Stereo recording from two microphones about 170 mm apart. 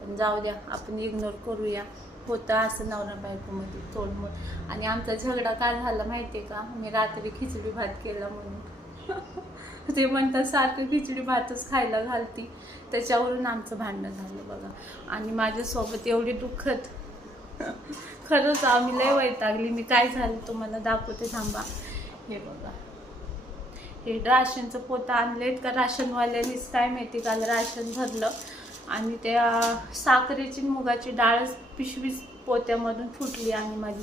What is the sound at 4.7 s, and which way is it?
A woman's voice, 20° right (ahead or behind).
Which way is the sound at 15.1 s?
5° right (ahead or behind).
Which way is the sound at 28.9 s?
5° right (ahead or behind).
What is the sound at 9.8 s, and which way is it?
A woman's voice, 20° right (ahead or behind).